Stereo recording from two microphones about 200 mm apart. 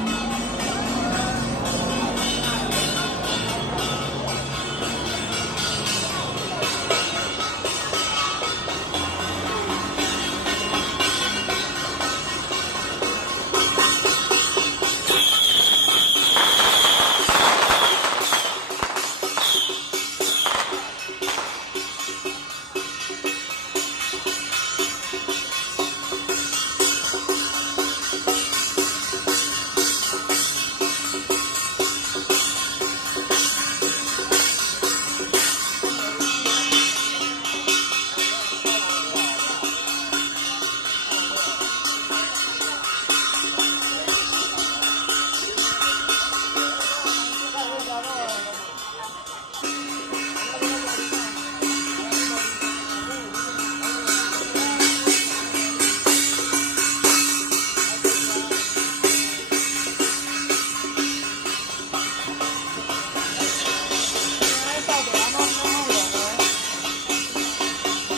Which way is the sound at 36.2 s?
Centre (ahead or behind).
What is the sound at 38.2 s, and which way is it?
Music, 25° right (ahead or behind).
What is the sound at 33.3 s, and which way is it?
Music, 20° right (ahead or behind).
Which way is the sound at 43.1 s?
15° right (ahead or behind).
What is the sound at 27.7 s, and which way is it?
Music, 15° right (ahead or behind).